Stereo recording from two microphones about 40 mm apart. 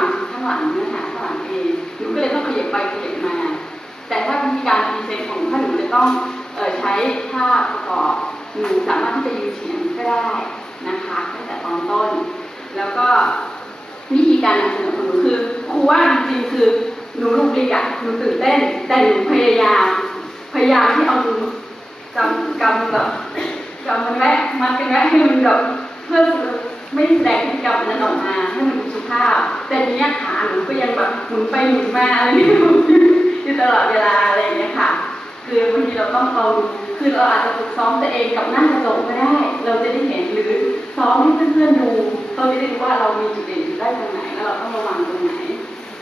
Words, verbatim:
ข้างหลังเนื้อหาข้างหลังเองหนูก็เลยต้องขยับไปขยับมาแต่ถ้าวิธีการพรีเซนต์ของถ้าหนูจะต้องเอ่อใช้ภาพประกอบหนูสามารถที่จะยืนเฉียงก็ได้นะคะตั้งแต่ตอนต้นแล้วก็วิธีการนำเสนอของหนูคือครูว่าจริงๆคือหนูลุกลี้อ่ะหนูตื่นเต้นแต่หนูพยายามพยายามที่เอามือกำกำแบบกำมันแวะมัดกันแวะให้มันแบบเพื่อไม่แสดงพฤติกรรมนั้นออกมาให้มันดูสุภาพแต่ทีนี้ขาหนูก็ยังแบบหมุนไปหมุนมาอะไรนี่อยู่ตลอดเวลาอะไรอย่างเงี้ยค่ะคือบางทีเราต้องเราคือเราอาจจะฝึกซ้อมตัวเองกับหน้ากระจกก็ได้เราจะได้เห็นหรือซ้อมให้เพื่อนๆดูเขาจะได้รู้ว่าเรามีจุดเด่นอยู่ได้ตรงไหนแล้วเราต้องระวังตรงไหน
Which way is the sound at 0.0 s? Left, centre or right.
Left.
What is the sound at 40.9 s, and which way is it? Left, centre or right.
A woman's voice, left.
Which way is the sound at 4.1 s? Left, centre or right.
Centre.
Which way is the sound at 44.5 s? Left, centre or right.
Left.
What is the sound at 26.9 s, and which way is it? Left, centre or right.
A woman's voice, centre.